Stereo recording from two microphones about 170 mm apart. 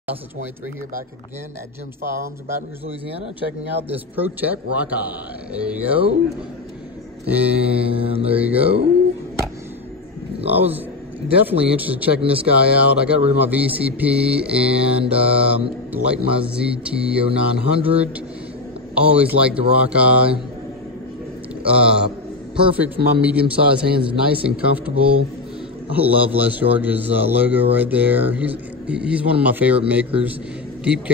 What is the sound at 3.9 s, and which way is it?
A man's voice, 10° right (ahead or behind).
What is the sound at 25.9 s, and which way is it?
Speech, 10° right (ahead or behind).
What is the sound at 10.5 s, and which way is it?
A man's voice, 10° right (ahead or behind).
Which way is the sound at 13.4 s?
10° right (ahead or behind).